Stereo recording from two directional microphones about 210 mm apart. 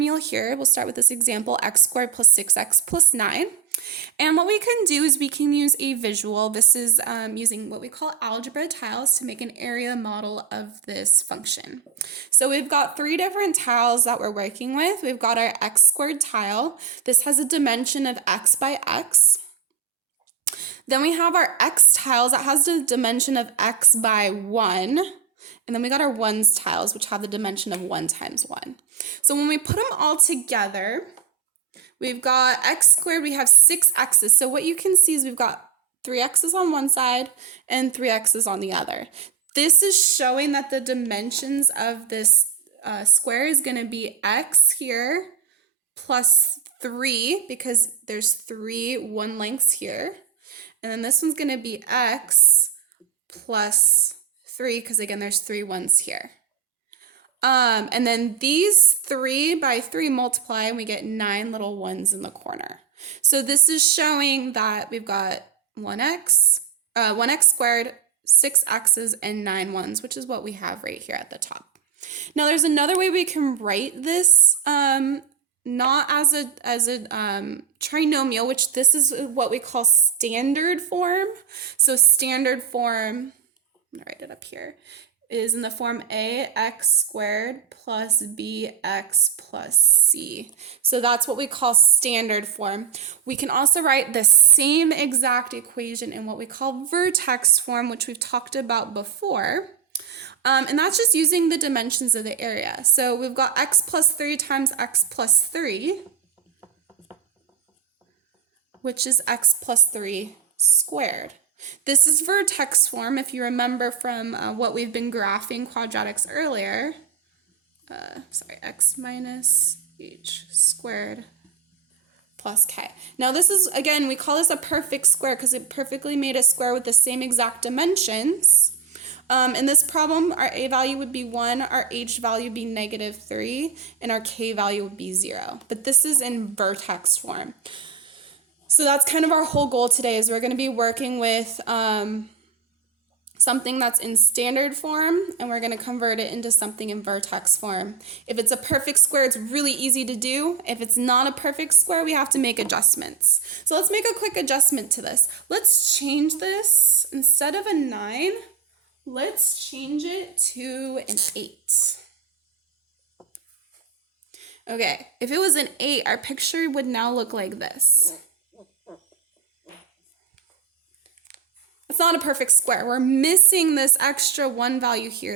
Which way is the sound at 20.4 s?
40° right (ahead or behind).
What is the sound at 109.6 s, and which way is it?
A woman's voice, 35° right (ahead or behind).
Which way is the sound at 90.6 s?
30° right (ahead or behind).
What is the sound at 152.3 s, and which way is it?
Speech, 50° right (ahead or behind).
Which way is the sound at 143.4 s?
30° right (ahead or behind).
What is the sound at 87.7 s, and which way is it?
A woman's voice, 55° right (ahead or behind).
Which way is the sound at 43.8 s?
55° right (ahead or behind).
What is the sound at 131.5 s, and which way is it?
A woman's voice, 35° right (ahead or behind).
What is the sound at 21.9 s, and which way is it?
Speech, 35° right (ahead or behind).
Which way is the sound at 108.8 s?
50° right (ahead or behind).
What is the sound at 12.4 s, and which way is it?
A woman's voice, 40° right (ahead or behind).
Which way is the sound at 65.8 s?
50° right (ahead or behind).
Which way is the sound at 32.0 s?
50° right (ahead or behind).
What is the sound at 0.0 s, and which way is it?
A woman's voice, 55° right (ahead or behind).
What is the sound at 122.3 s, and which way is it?
A woman's voice, 35° right (ahead or behind).